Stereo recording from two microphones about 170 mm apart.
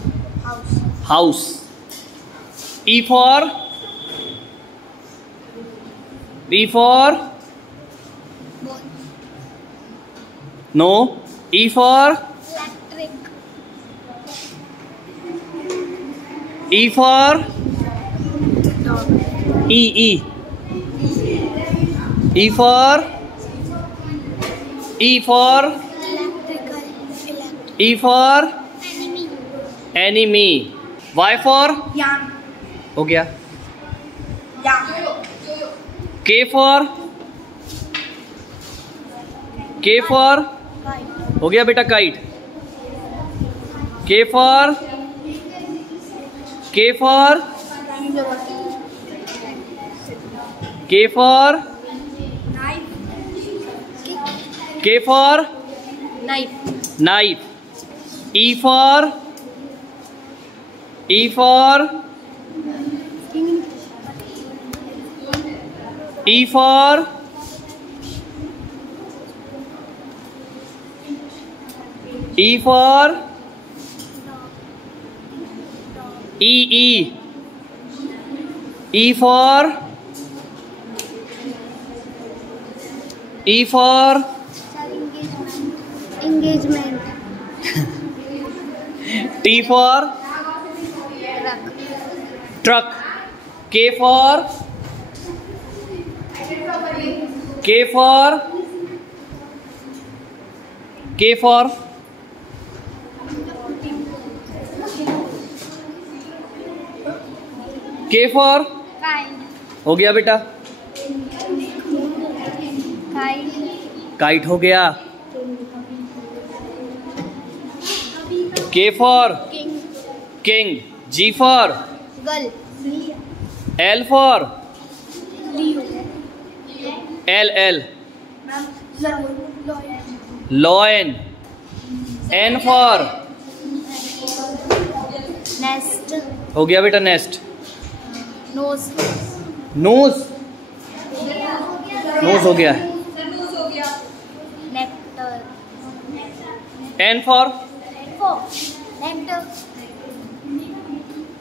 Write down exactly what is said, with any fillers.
house. House. E for B for ball. No. E for electric. E for dog. E E. E for E for electrical. Electric. E for enemy. Enemy. Y for yarn. हो गया. K for K for हो गया बेटा kite. K for K for K for K for knife. Knife. E for E for E for E for E E E for E for engagement. T for truck. Truck. K for K for K for K for kite. हो गया बेटा. kite. kite हो गया. K for king. King. G for girl. L for Leo. L L lion. N for nest. हो गया बेटा nest. nose. nose nose हो गया. nectar. N for nectar.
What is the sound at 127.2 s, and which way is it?
Speech, centre (ahead or behind).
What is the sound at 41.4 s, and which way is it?
Speech, 5° right (ahead or behind).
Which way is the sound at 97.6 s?
10° right (ahead or behind).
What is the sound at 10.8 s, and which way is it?
Speech, centre (ahead or behind).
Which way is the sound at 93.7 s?
5° right (ahead or behind).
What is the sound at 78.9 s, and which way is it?
Speech, centre (ahead or behind).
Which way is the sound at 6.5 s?
Centre (ahead or behind).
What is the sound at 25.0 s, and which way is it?
Speech, 5° left (ahead or behind).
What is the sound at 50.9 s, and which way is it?
Speech, centre (ahead or behind).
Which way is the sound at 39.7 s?
Centre (ahead or behind).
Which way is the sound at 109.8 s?
15° right (ahead or behind).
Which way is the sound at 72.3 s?
5° right (ahead or behind).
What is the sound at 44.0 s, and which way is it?
Speech, 5° right (ahead or behind).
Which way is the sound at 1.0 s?
Centre (ahead or behind).